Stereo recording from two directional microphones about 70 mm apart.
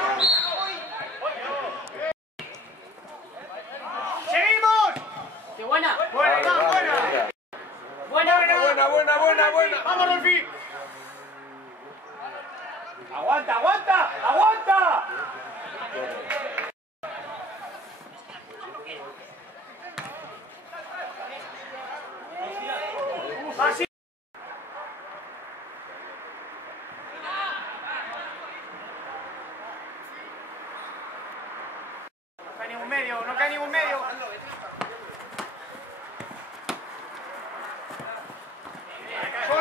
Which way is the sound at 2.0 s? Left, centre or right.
Centre.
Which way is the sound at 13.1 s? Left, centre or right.
Right.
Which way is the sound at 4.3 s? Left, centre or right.
Centre.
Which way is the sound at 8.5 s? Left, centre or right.
Left.